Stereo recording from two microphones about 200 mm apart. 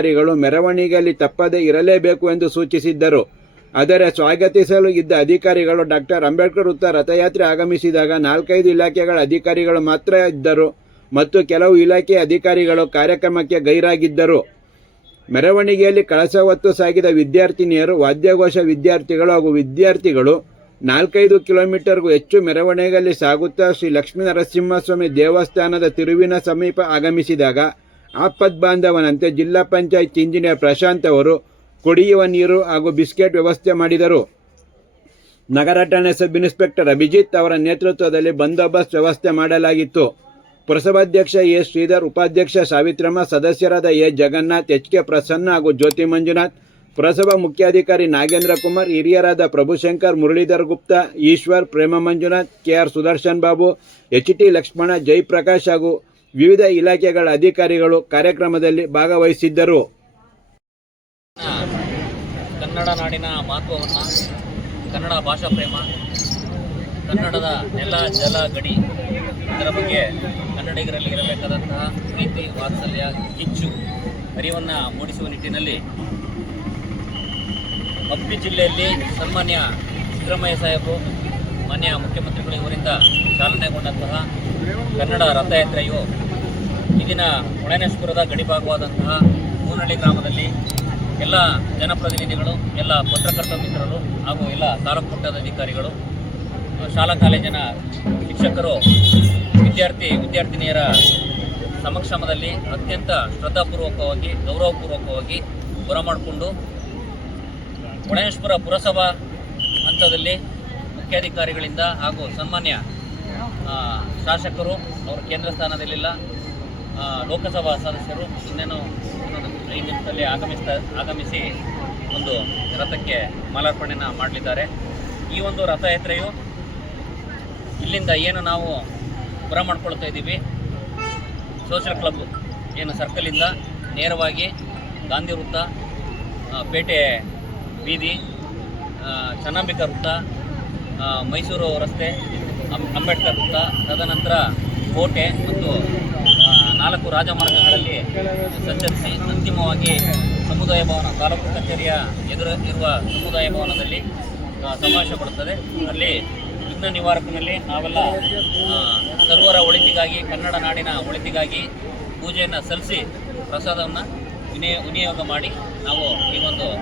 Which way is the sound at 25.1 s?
5° right (ahead or behind).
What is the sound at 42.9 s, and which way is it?
Speech, 5° right (ahead or behind).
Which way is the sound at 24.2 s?
40° right (ahead or behind).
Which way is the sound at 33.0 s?
10° right (ahead or behind).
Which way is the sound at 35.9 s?
10° right (ahead or behind).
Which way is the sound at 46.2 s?
5° right (ahead or behind).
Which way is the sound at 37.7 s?
45° right (ahead or behind).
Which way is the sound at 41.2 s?
10° right (ahead or behind).